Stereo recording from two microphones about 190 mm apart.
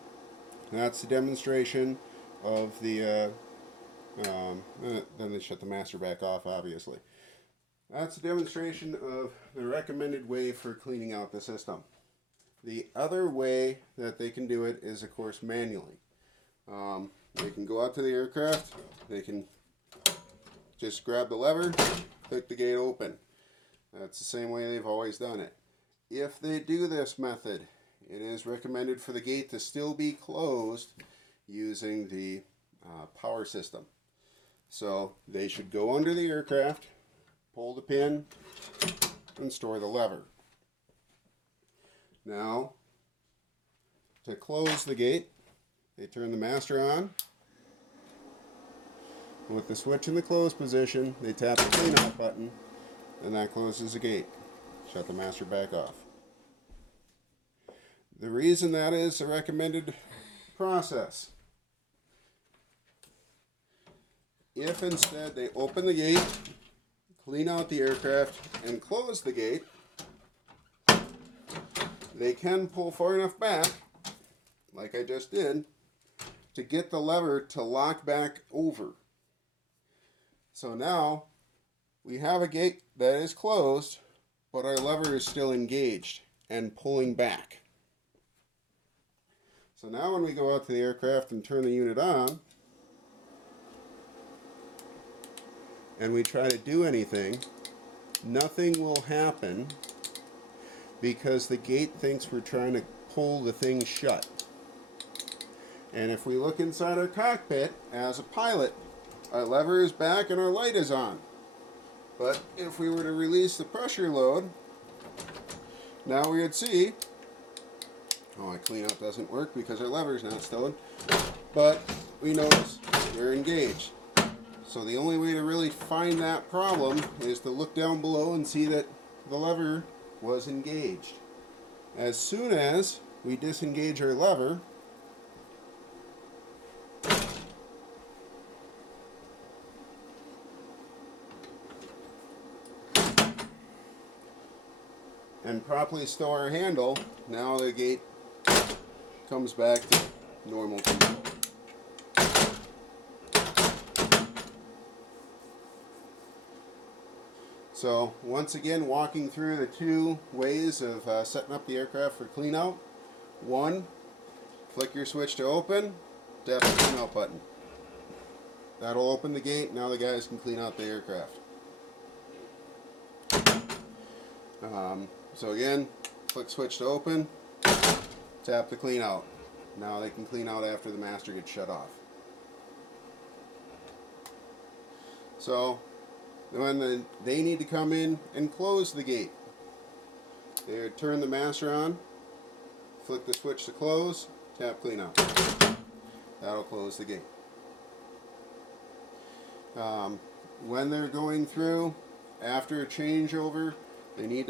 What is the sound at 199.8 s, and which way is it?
Speech, 20° right (ahead or behind).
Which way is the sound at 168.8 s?
25° right (ahead or behind).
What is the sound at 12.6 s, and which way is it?
Speech, 25° right (ahead or behind).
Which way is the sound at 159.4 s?
15° right (ahead or behind).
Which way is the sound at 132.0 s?
30° right (ahead or behind).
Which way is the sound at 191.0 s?
25° right (ahead or behind).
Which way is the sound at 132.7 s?
80° right.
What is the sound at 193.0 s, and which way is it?
Speech, 25° right (ahead or behind).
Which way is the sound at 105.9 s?
40° right (ahead or behind).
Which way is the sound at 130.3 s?
10° right (ahead or behind).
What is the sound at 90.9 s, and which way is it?
Speech, 45° right (ahead or behind).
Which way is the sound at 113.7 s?
25° right (ahead or behind).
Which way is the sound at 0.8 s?
45° right (ahead or behind).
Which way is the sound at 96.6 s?
55° right (ahead or behind).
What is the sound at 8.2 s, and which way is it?
Speech, 15° right (ahead or behind).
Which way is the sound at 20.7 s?
25° right (ahead or behind).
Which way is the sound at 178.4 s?
25° right (ahead or behind).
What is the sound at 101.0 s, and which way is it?
Speech, 55° right (ahead or behind).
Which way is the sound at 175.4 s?
25° right (ahead or behind).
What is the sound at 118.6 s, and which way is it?
Speech, 20° right (ahead or behind).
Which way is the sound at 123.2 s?
30° right (ahead or behind).